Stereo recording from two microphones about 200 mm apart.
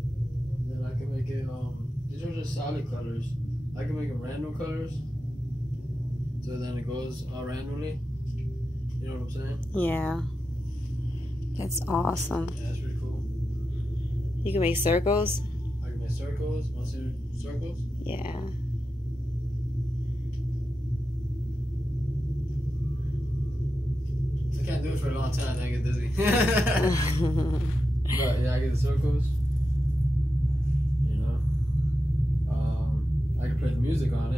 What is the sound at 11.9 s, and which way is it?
A woman's voice, 10° left (ahead or behind).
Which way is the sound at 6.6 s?
20° right (ahead or behind).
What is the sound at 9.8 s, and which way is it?
A woman's voice, 10° left (ahead or behind).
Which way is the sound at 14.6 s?
10° right (ahead or behind).